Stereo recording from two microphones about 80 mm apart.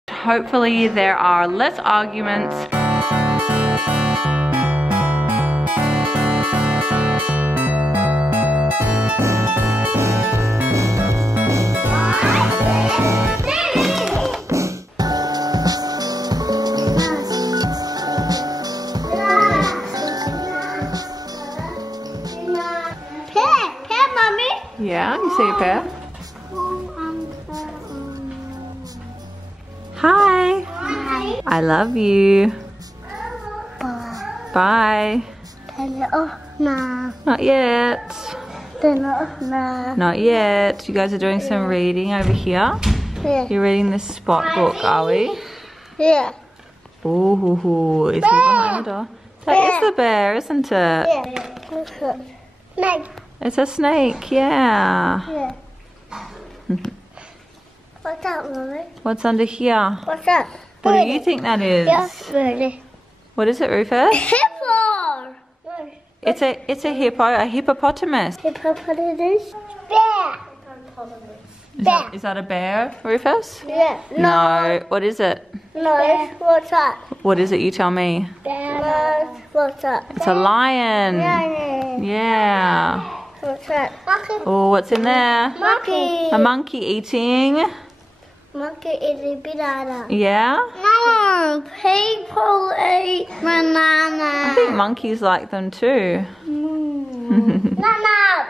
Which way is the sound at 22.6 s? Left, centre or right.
Centre.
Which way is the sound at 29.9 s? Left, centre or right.
Centre.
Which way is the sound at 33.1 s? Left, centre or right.
Centre.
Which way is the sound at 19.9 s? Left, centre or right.
Right.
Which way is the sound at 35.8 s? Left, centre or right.
Centre.